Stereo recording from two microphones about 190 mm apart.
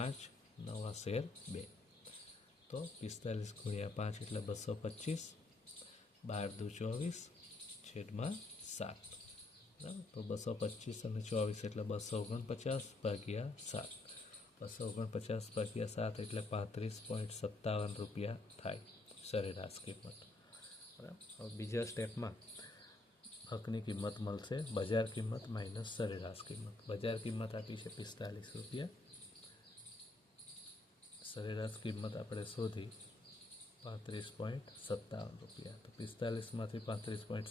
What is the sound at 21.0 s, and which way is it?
Speech, 15° left (ahead or behind).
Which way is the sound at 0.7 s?
35° left (ahead or behind).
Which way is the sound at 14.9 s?
35° left (ahead or behind).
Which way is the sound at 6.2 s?
35° left (ahead or behind).